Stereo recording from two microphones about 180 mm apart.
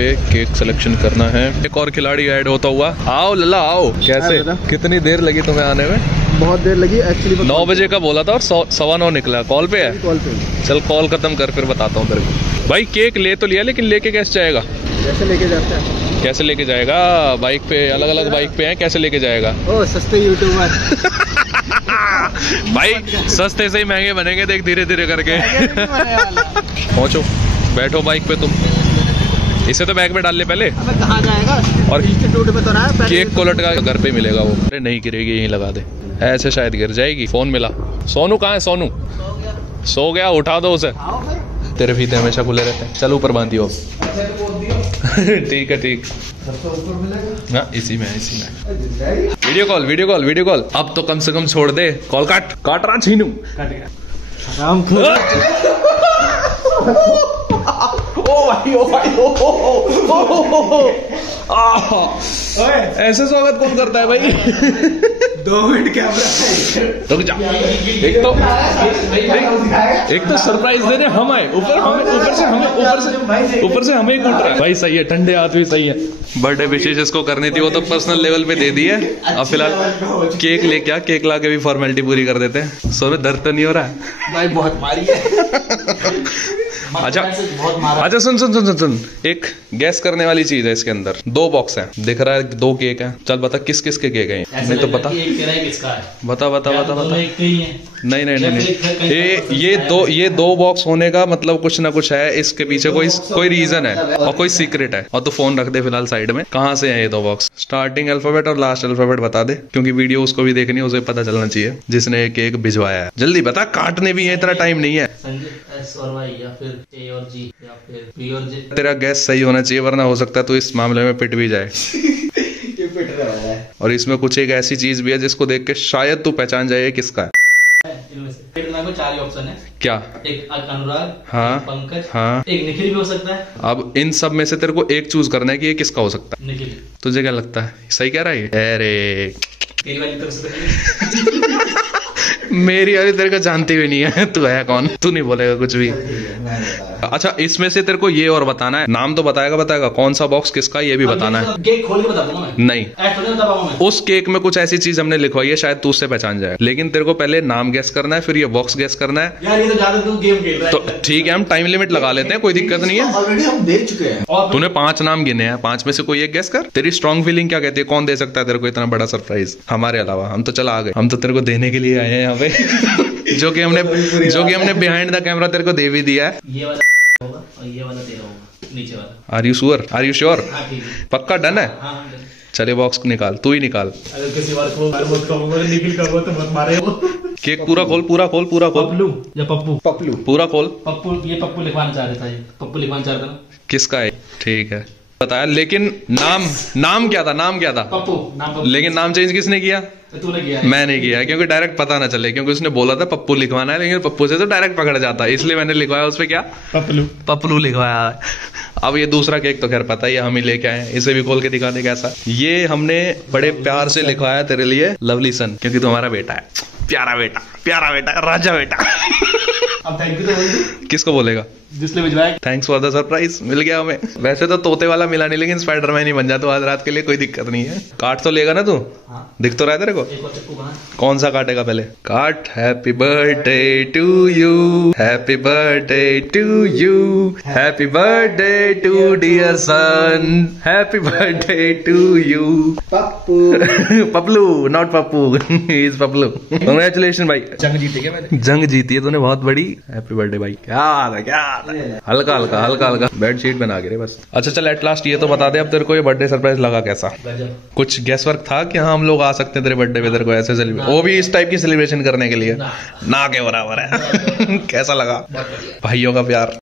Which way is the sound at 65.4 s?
75° right (ahead or behind).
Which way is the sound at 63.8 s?
30° left (ahead or behind).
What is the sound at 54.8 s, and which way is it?
Speech, 35° left (ahead or behind).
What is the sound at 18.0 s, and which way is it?
Speech, 20° left (ahead or behind).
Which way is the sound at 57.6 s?
15° left (ahead or behind).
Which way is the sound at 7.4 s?
5° left (ahead or behind).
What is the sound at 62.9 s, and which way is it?
Speech, 60° left (ahead or behind).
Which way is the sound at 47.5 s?
10° left (ahead or behind).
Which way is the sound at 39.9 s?
5° left (ahead or behind).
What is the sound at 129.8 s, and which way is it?
A man's voice, centre (ahead or behind).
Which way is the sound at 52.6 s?
20° left (ahead or behind).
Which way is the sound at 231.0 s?
Centre (ahead or behind).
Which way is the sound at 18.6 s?
Centre (ahead or behind).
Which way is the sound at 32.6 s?
15° left (ahead or behind).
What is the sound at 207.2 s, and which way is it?
A man's voice, 15° right (ahead or behind).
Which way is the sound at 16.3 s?
Centre (ahead or behind).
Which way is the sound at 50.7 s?
10° right (ahead or behind).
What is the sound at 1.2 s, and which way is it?
Speech, 5° left (ahead or behind).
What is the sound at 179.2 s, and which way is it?
Speech, centre (ahead or behind).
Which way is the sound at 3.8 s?
15° left (ahead or behind).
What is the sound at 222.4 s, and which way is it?
Mantra, 10° right (ahead or behind).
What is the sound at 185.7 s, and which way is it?
Speech, centre (ahead or behind).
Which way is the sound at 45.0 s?
15° right (ahead or behind).